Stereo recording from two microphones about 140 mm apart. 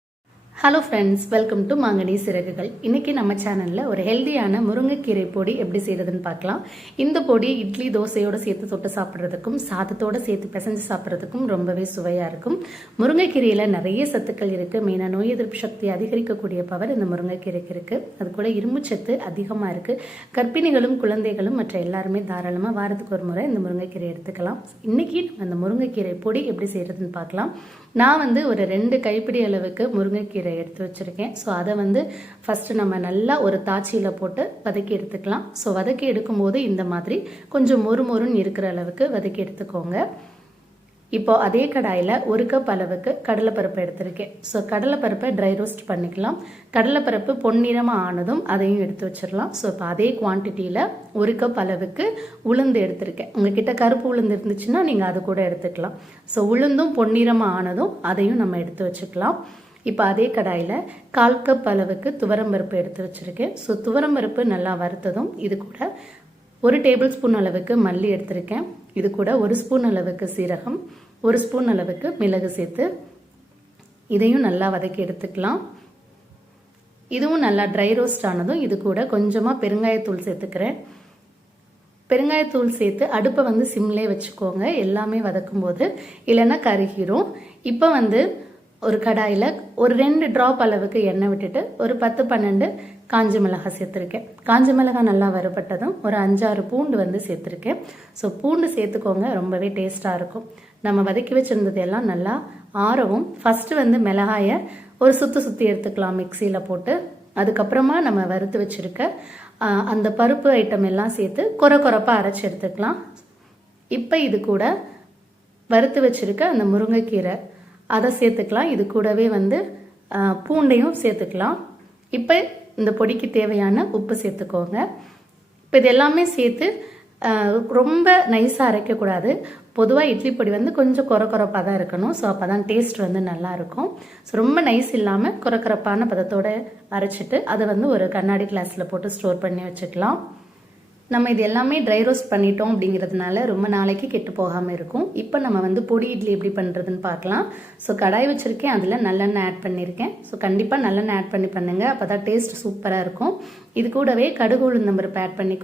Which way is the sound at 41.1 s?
10° right (ahead or behind).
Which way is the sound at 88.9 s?
10° right (ahead or behind).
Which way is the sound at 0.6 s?
5° right (ahead or behind).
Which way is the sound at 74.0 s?
15° right (ahead or behind).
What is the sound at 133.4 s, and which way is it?
A woman's voice, 10° right (ahead or behind).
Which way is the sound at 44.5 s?
15° right (ahead or behind).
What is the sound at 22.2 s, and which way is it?
A woman's voice, 15° right (ahead or behind).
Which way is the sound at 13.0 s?
5° right (ahead or behind).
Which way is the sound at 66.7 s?
10° right (ahead or behind).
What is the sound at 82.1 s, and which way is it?
A woman's voice, 10° right (ahead or behind).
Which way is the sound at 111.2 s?
10° right (ahead or behind).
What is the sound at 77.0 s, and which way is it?
A woman's voice, 5° right (ahead or behind).